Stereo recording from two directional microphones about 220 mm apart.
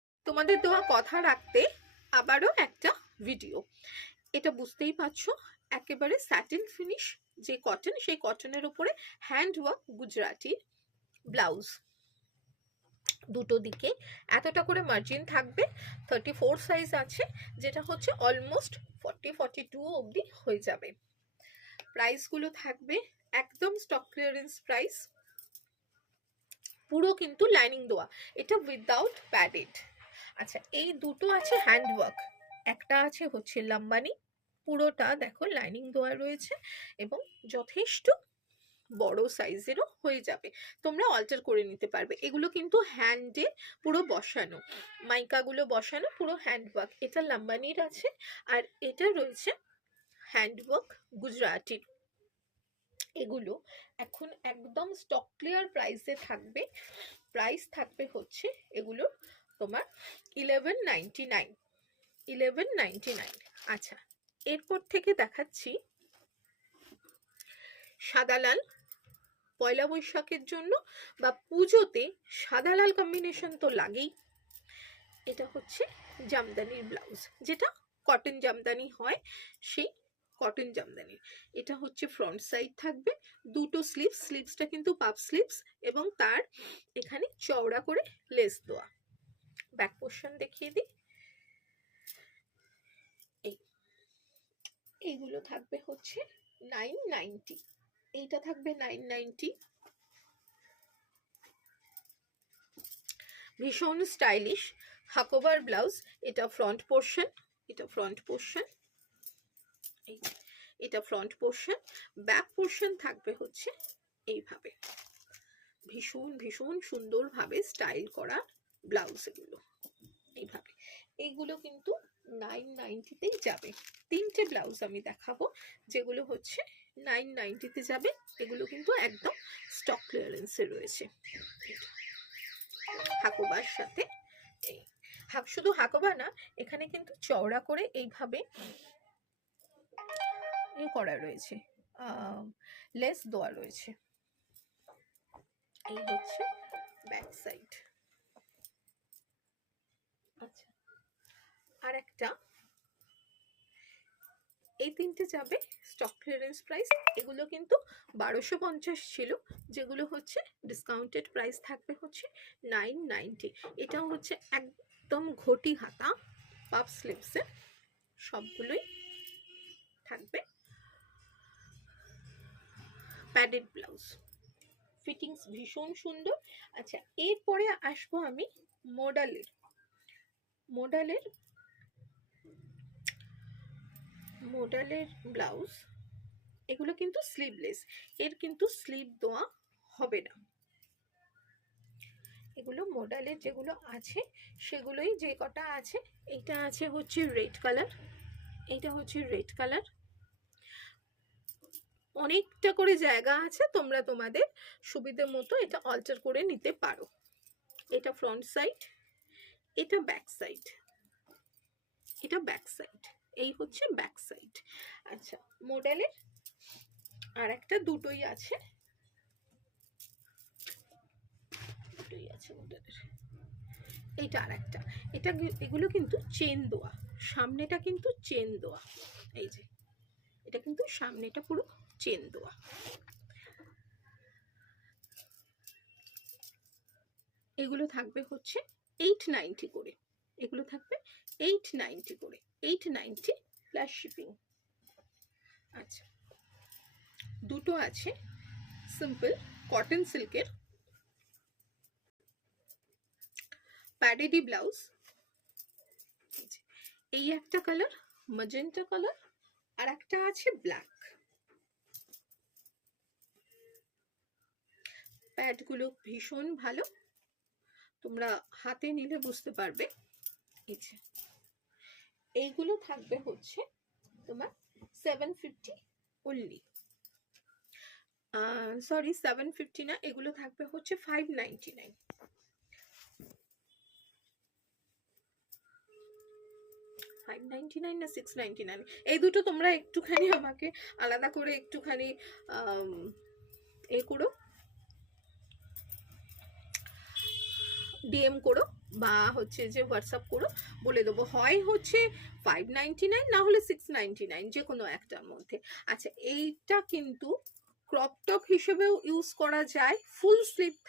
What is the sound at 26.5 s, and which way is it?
Speech, 55° right (ahead or behind).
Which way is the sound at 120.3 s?
50° right (ahead or behind).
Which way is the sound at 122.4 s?
50° right (ahead or behind).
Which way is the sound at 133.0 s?
55° right (ahead or behind).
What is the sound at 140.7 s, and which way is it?
Speech, 65° right (ahead or behind).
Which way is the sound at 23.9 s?
55° right (ahead or behind).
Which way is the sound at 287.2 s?
50° right (ahead or behind).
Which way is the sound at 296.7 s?
50° right (ahead or behind).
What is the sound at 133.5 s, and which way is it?
Speech, 50° right (ahead or behind).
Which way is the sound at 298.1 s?
55° right (ahead or behind).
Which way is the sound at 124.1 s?
55° right (ahead or behind).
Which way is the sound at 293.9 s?
50° right (ahead or behind).